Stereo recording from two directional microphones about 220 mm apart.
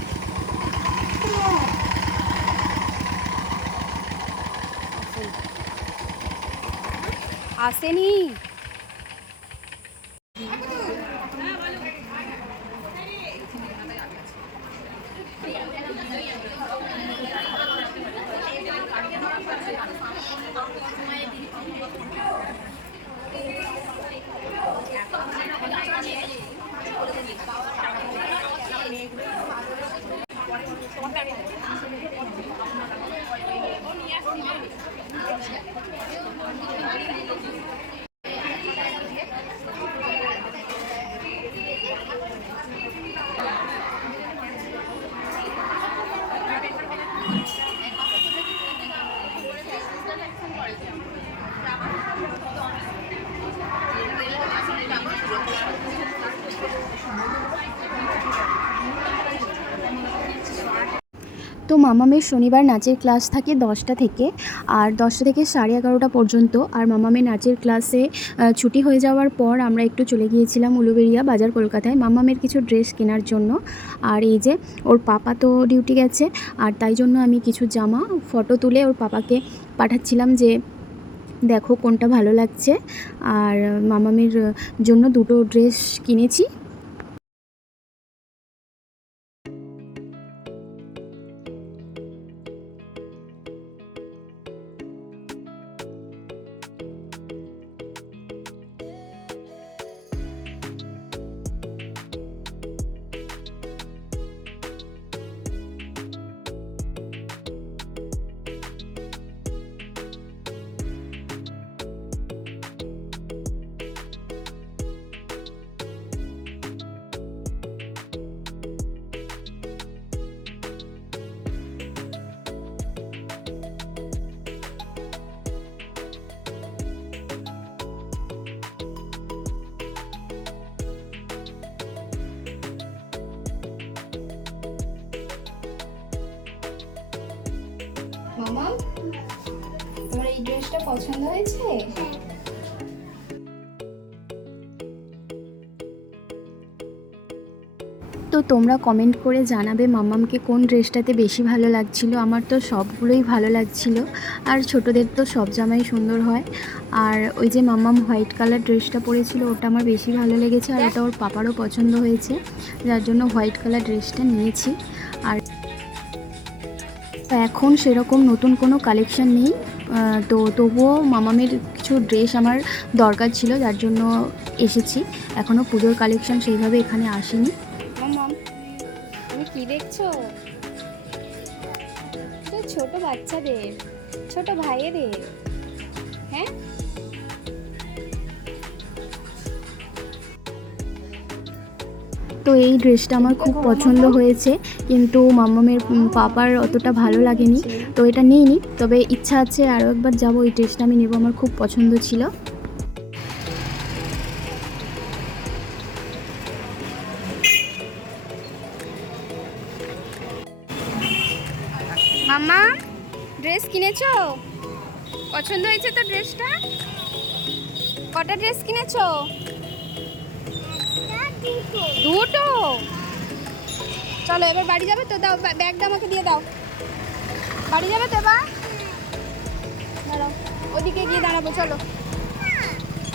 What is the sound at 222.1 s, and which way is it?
Speech, 15° right (ahead or behind).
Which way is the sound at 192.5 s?
15° left (ahead or behind).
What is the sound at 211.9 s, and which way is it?
Fire alarm, 10° right (ahead or behind).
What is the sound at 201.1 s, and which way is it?
A woman's voice, centre (ahead or behind).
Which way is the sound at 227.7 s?
20° right (ahead or behind).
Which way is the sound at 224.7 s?
35° right (ahead or behind).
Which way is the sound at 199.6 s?
20° left (ahead or behind).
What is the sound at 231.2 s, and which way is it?
A woman's voice, 30° right (ahead or behind).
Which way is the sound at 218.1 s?
10° right (ahead or behind).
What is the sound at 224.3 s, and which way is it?
A woman's voice, 20° right (ahead or behind).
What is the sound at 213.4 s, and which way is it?
A woman's voice, 15° right (ahead or behind).